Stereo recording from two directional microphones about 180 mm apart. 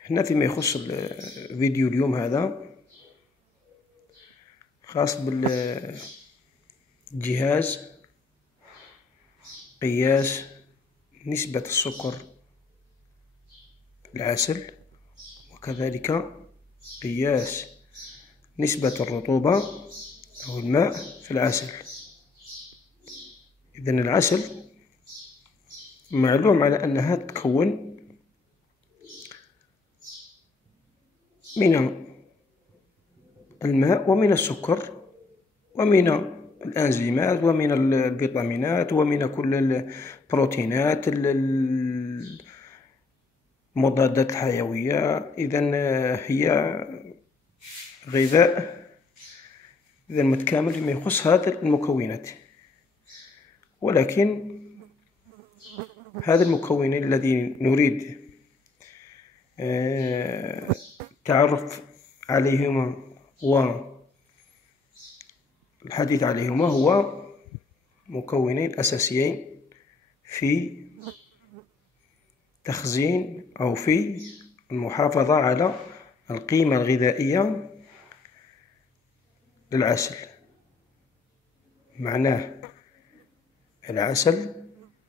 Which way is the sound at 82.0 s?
20° left (ahead or behind).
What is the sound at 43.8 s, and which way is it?
Speech, 15° left (ahead or behind).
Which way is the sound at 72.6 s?
15° left (ahead or behind).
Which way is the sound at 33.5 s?
15° left (ahead or behind).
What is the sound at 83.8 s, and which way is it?
Speech, 20° left (ahead or behind).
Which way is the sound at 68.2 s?
15° left (ahead or behind).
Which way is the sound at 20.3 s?
20° left (ahead or behind).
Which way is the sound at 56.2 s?
15° left (ahead or behind).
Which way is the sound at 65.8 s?
20° left (ahead or behind).